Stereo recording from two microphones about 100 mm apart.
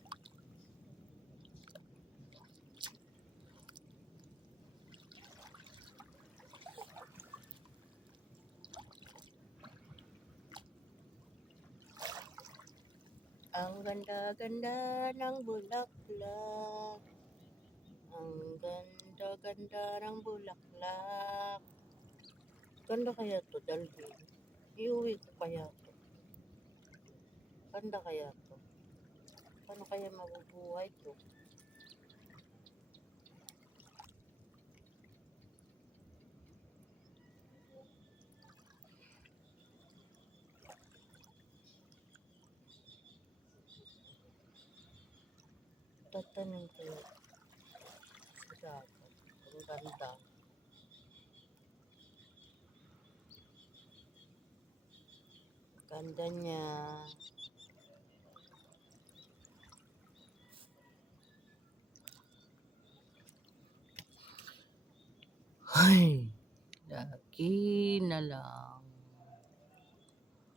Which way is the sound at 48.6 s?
20° left (ahead or behind).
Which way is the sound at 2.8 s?
50° right (ahead or behind).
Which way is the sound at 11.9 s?
45° right (ahead or behind).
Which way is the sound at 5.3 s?
35° right (ahead or behind).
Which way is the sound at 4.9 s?
60° right (ahead or behind).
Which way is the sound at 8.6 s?
50° right (ahead or behind).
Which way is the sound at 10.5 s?
50° right (ahead or behind).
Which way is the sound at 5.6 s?
55° right (ahead or behind).